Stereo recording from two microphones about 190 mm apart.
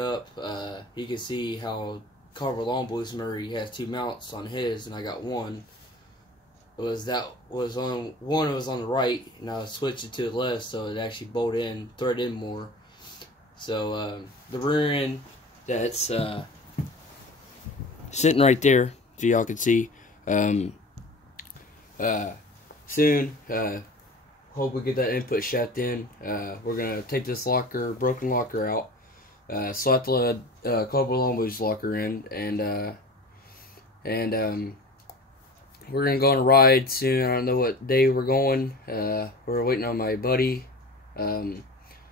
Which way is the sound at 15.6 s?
40° left (ahead or behind).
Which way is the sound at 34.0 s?
55° left (ahead or behind).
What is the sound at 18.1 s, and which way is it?
Speech, 35° left (ahead or behind).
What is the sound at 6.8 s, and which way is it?
Speech, 25° left (ahead or behind).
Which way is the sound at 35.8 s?
50° left (ahead or behind).